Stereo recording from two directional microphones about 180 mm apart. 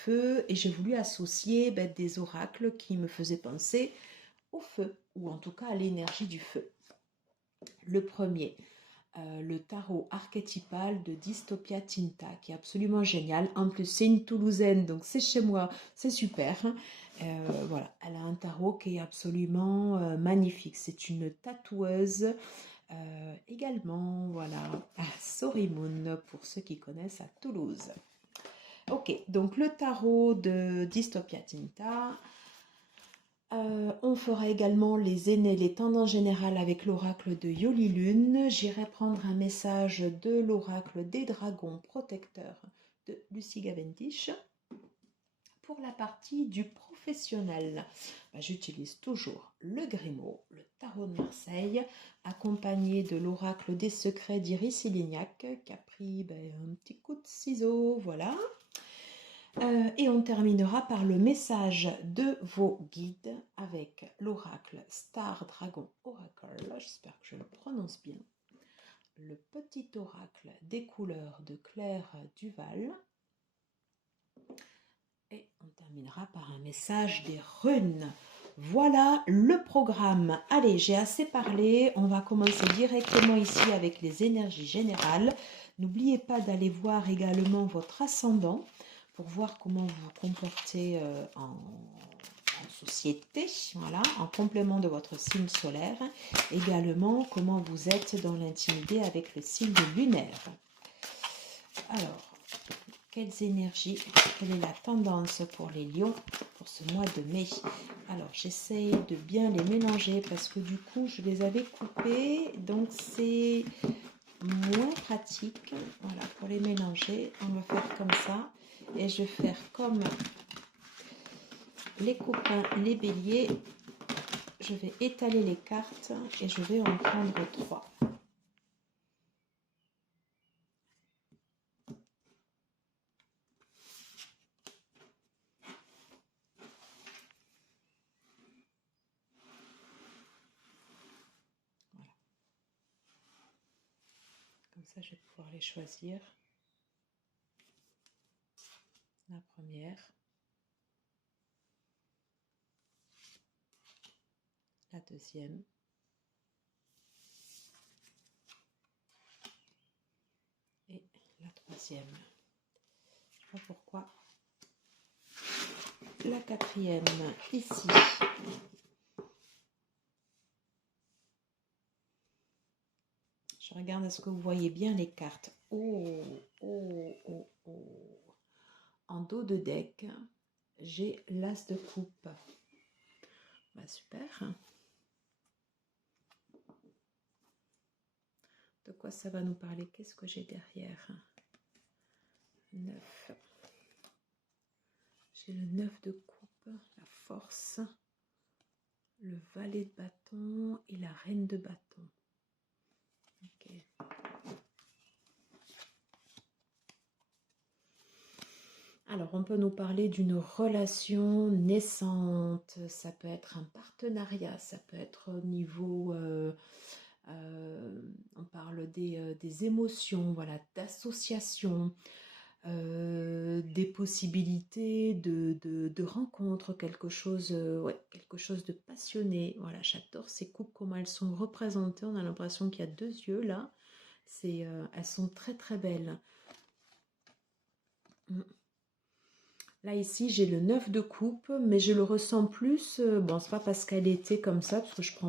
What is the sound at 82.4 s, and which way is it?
Speech, 30° right (ahead or behind).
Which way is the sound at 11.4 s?
20° right (ahead or behind).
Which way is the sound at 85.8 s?
55° right (ahead or behind).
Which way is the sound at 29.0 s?
45° right (ahead or behind).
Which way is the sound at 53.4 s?
30° right (ahead or behind).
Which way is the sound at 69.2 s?
40° right (ahead or behind).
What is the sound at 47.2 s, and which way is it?
Speech, 55° right (ahead or behind).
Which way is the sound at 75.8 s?
25° right (ahead or behind).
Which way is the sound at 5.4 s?
25° right (ahead or behind).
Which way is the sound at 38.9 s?
50° right (ahead or behind).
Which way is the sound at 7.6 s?
20° right (ahead or behind).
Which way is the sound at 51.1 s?
55° right (ahead or behind).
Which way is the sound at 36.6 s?
50° right (ahead or behind).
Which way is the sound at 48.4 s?
30° right (ahead or behind).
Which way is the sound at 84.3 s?
55° right (ahead or behind).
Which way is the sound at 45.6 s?
60° right (ahead or behind).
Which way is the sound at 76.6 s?
55° right (ahead or behind).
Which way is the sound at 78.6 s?
50° right (ahead or behind).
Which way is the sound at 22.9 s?
15° right (ahead or behind).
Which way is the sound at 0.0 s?
55° right (ahead or behind).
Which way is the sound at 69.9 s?
20° right (ahead or behind).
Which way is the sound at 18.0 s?
25° right (ahead or behind).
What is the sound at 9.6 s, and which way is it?
Speech, 20° right (ahead or behind).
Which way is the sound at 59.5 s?
60° right (ahead or behind).